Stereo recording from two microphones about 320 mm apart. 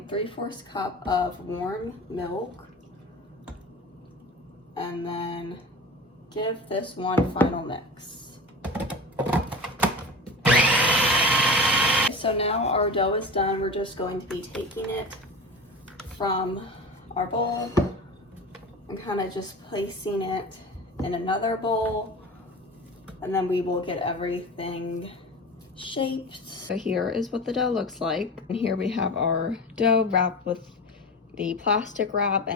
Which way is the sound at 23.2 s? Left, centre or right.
Centre.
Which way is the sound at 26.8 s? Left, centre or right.
Centre.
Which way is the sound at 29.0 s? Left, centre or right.
Right.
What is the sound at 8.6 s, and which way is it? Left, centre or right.
Typing, centre.